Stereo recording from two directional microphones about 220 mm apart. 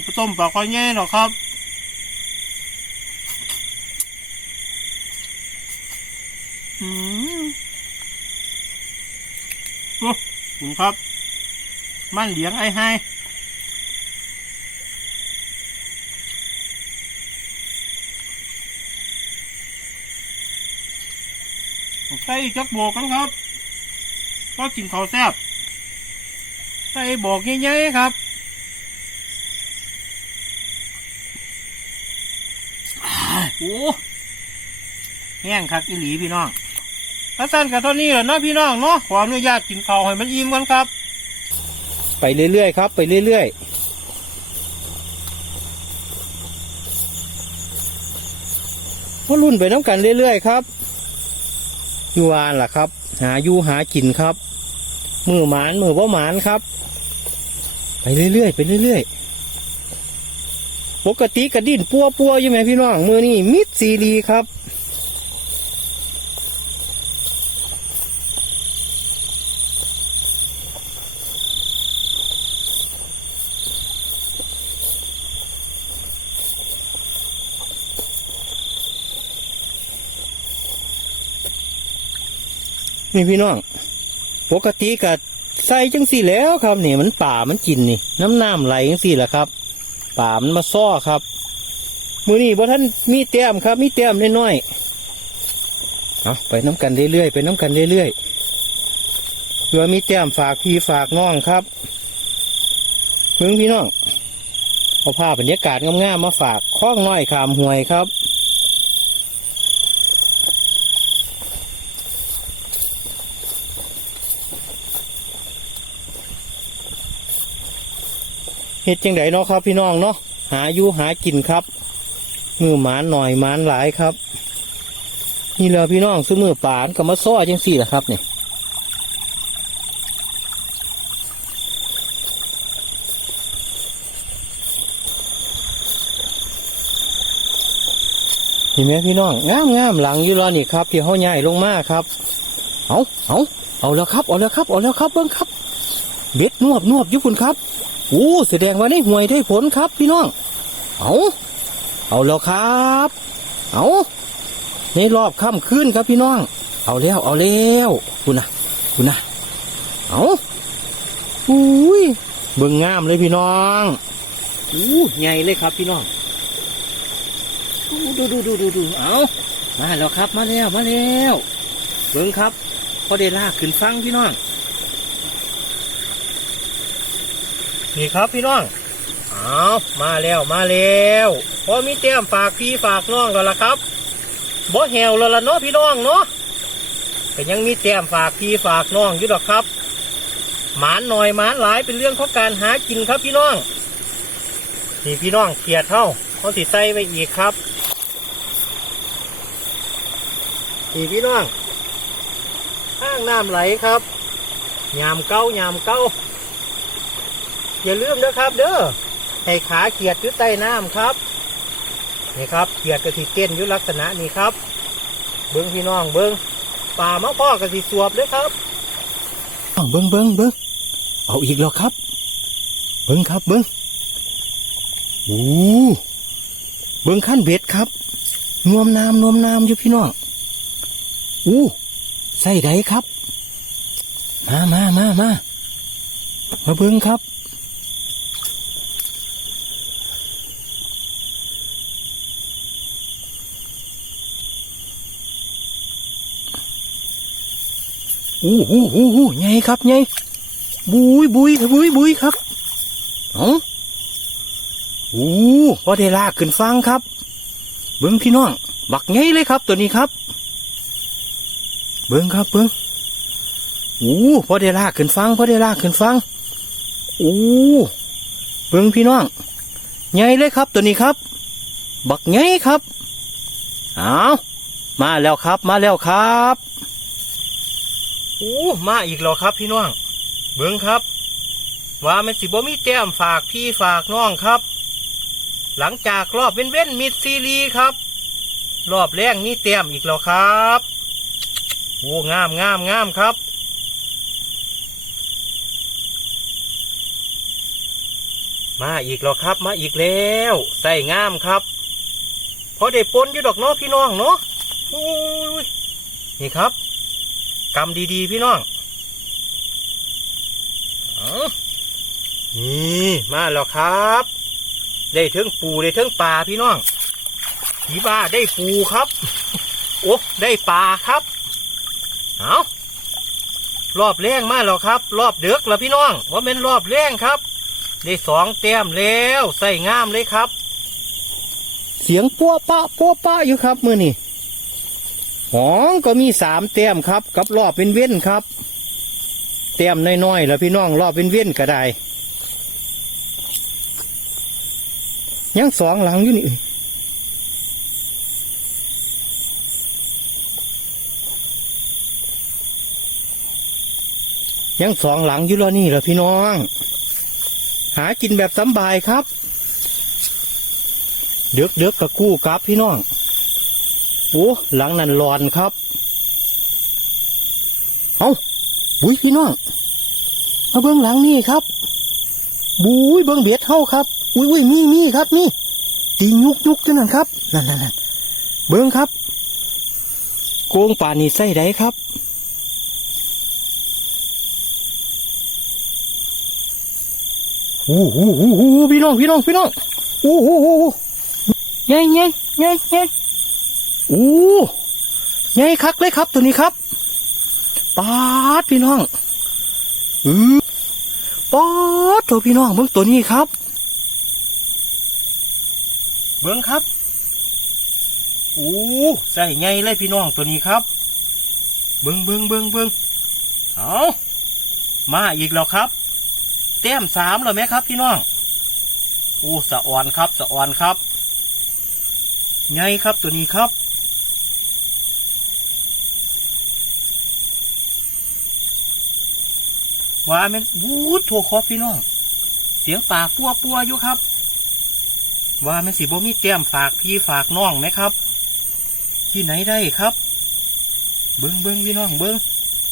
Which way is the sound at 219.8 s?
30° right (ahead or behind).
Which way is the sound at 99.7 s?
35° right (ahead or behind).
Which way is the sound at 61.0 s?
35° right (ahead or behind).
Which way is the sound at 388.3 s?
5° left (ahead or behind).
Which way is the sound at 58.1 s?
35° right (ahead or behind).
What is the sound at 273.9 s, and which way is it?
Speech, centre (ahead or behind).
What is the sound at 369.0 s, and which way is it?
Speech, 20° right (ahead or behind).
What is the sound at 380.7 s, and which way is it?
Speech, 25° left (ahead or behind).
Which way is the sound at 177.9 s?
5° left (ahead or behind).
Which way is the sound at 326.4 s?
Centre (ahead or behind).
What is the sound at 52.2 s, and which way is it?
Speech, 35° right (ahead or behind).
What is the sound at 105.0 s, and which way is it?
Speech, 30° right (ahead or behind).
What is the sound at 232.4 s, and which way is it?
Speech, 25° right (ahead or behind).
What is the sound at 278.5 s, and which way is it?
Speech, centre (ahead or behind).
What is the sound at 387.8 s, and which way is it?
Wild animals, 15° left (ahead or behind).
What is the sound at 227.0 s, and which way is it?
Speech, 30° right (ahead or behind).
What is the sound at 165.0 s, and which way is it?
Speech, 45° left (ahead or behind).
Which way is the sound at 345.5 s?
35° right (ahead or behind).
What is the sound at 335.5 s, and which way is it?
Speech, 35° right (ahead or behind).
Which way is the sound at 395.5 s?
Centre (ahead or behind).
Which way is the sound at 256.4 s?
Centre (ahead or behind).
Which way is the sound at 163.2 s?
30° right (ahead or behind).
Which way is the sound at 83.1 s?
35° right (ahead or behind).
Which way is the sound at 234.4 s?
40° right (ahead or behind).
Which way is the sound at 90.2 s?
25° right (ahead or behind).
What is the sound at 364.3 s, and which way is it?
Speech, 30° right (ahead or behind).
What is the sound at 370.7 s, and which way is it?
Speech, 20° right (ahead or behind).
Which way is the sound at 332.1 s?
25° right (ahead or behind).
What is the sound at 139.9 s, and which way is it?
Speech, 25° right (ahead or behind).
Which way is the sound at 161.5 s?
25° right (ahead or behind).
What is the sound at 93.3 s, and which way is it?
Speech, 35° right (ahead or behind).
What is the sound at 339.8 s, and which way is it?
Speech, 35° right (ahead or behind).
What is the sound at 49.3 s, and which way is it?
Speech, 35° right (ahead or behind).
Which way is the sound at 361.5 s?
35° right (ahead or behind).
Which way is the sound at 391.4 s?
10° left (ahead or behind).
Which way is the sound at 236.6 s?
35° right (ahead or behind).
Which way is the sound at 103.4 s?
40° right (ahead or behind).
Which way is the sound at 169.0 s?
40° left (ahead or behind).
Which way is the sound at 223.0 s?
30° right (ahead or behind).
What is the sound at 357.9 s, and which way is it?
Speech, 35° right (ahead or behind).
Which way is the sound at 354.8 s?
35° right (ahead or behind).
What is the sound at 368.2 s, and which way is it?
Frog, 15° right (ahead or behind).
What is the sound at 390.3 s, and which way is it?
Wild animals, 15° left (ahead or behind).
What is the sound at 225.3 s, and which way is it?
Speech, 35° right (ahead or behind).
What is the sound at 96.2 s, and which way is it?
Speech, 35° right (ahead or behind).